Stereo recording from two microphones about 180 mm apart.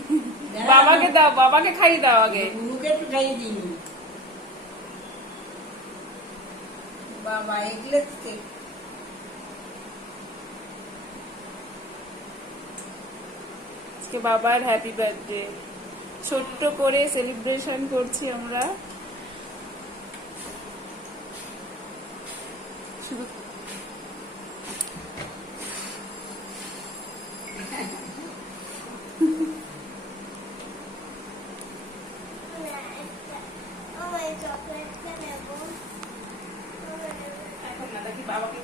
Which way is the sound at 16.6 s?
15° right (ahead or behind).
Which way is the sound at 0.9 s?
20° right (ahead or behind).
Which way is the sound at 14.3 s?
15° right (ahead or behind).